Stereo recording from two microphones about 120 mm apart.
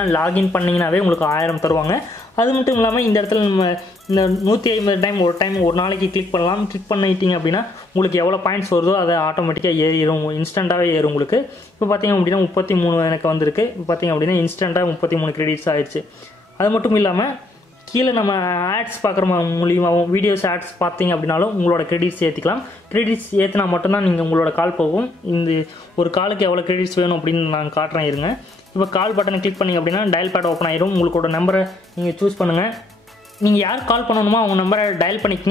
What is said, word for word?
Login பண்ணிங்கனாவே உங்களுக்கு ஆயிரம் தருவாங்க. அது மட்டும் இல்லாமல் இந்த இடத்துல நம்ம இந்த நூற்றி ஐம்பது டைம் ஒரு டைம் ஒரு நாளைக்கு கிளிக் பண்ணலாம். கிளிக் பண்ணிட்டீங்க அப்படின்னா உங்களுக்கு எவ்வளோ பாயிண்ட்ஸ் வருதோ அதை ஆட்டோமேட்டிக்காக ஏறிடும், இன்ஸ்டண்ட்டாகவே ஏறும் உங்களுக்கு. இப்போ பார்த்திங்க அப்படின்னா முப்பத்தி மூணு எனக்கு வந்திருக்கு. இப்போ பார்த்திங்க அப்படின்னா இன்ஸ்டண்ட்டாக முப்பத்தி மூணு கிரெடிட்ஸ் ஆகிடுச்சு. அது மட்டும் இல்லாமல் கீழே நம்ம ஆட்ஸ் பார்க்குற மூலியமாகவும் வீடியோஸ் ஆட்ஸ் பார்த்தீங்க அப்படின்னாலும் உங்களோட கிரெடிட்ஸ் ஏற்றிக்கலாம். கிரெடிட்ஸ் ஏற்றினா மட்டும்தான் நீங்கள் உங்களோட கால் போகும். இந்த ஒரு காலுக்கு எவ்வளோ கிரெடிட்ஸ் வேணும் அப்படின்னு நான் காட்டுறேன் இருங்க. இப்போ கால் பட்டனை கிளிக் பண்ணிங்க அப்படின்னா டயல் பேட் ஓப்பன் ஆகிடும். உங்களோட நம்பரை நீங்கள் சூஸ் பண்ணுங்கள். நீங்கள் யார் கால் பண்ணணுமோ அவங்க நம்பரை டயல் பண்ணிக்கணும்.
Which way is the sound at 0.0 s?
15° left (ahead or behind).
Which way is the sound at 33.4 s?
30° left (ahead or behind).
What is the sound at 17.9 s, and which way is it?
Speech, 30° left (ahead or behind).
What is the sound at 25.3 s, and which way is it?
Speech, 45° left (ahead or behind).